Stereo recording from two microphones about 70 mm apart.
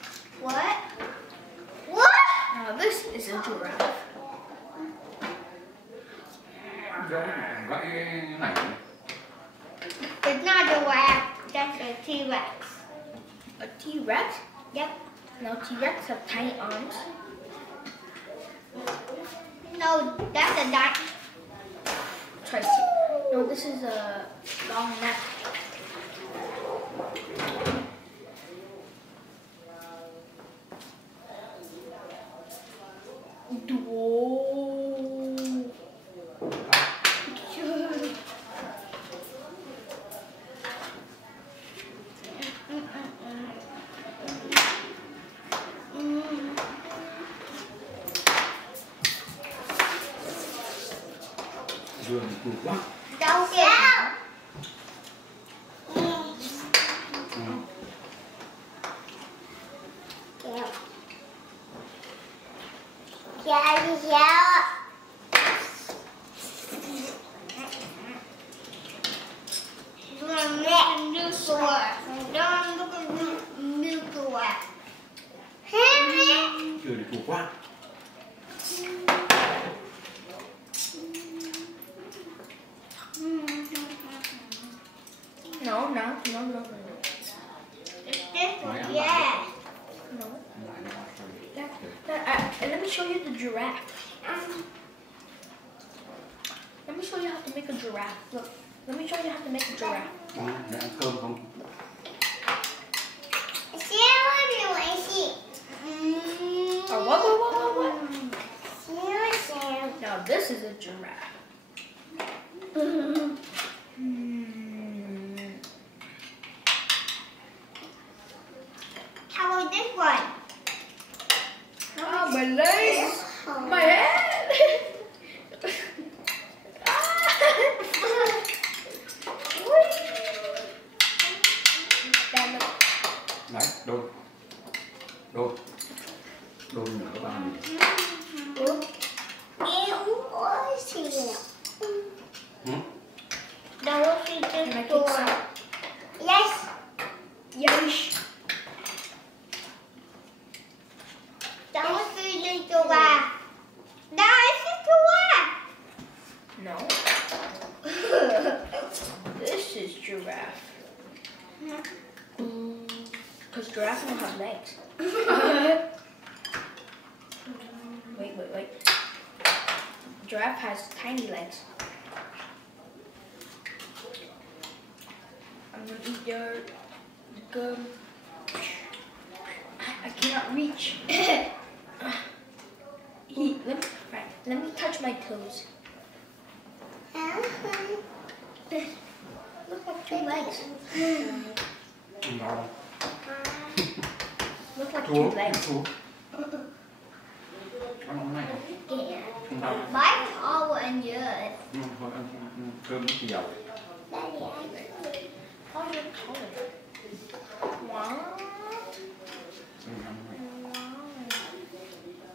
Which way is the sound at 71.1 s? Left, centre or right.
Centre.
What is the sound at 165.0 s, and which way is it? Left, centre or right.
Cough, centre.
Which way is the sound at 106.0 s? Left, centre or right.
Centre.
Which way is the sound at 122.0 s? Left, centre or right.
Centre.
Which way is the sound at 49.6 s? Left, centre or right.
Centre.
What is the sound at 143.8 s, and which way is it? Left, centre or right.
Dishes, centre.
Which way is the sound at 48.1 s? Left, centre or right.
Centre.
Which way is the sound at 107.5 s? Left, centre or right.
Centre.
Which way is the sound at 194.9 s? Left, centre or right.
Centre.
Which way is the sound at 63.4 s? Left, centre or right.
Centre.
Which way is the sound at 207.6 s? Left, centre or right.
Centre.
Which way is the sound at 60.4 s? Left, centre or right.
Centre.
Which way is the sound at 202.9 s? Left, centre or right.
Centre.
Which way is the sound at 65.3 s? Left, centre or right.
Centre.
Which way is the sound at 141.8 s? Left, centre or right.
Centre.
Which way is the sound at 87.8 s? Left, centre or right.
Centre.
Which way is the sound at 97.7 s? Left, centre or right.
Centre.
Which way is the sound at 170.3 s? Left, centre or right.
Centre.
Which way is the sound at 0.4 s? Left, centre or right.
Centre.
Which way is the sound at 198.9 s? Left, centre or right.
Centre.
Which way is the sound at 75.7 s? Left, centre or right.
Centre.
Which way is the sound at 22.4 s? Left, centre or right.
Centre.